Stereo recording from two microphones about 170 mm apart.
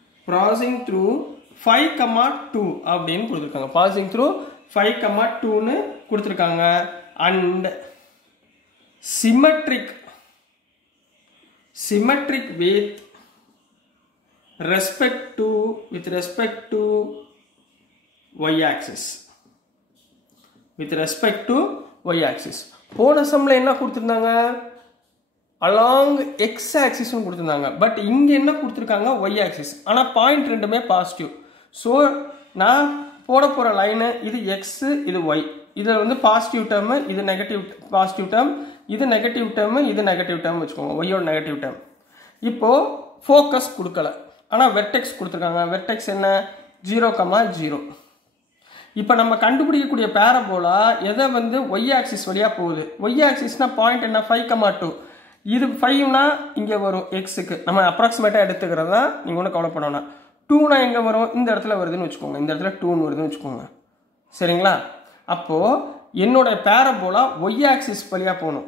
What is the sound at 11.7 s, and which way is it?
Speech, 55° left (ahead or behind).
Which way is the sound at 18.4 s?
50° left (ahead or behind).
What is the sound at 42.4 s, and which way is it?
A man's voice, 25° left (ahead or behind).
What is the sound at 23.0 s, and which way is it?
A man's voice, 20° left (ahead or behind).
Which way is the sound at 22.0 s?
20° left (ahead or behind).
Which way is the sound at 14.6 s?
60° left (ahead or behind).